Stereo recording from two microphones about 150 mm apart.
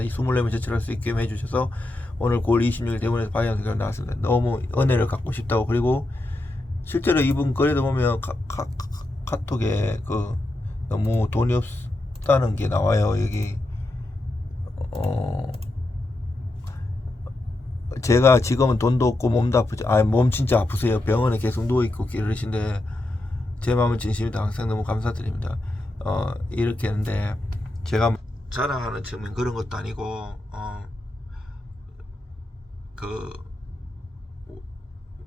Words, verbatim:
이십사 미터치를 할 수 있게 해주셔서 오늘 구월 이십육일 대본에서 바이언스가 나왔습니다. 너무 은혜를 갖고 싶다고. 그리고 실제로 이분 거래도 보면 카, 카, 카, 카톡에 그 너무 돈이 없다는 게 나와요. 여기 어 제가 지금은 돈도 없고 몸도 아프죠. 아, 몸 진짜 아프세요. 병원에 계속 누워있고 이러신데 제 마음은 진심입니다. 항상 너무 감사드립니다. 어 이렇게 했는데 제가 자랑하는 측면 그런 것도 아니고 어 그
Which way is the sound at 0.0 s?
15° left (ahead or behind).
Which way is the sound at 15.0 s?
45° left (ahead or behind).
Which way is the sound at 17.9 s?
20° left (ahead or behind).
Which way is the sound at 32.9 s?
5° right (ahead or behind).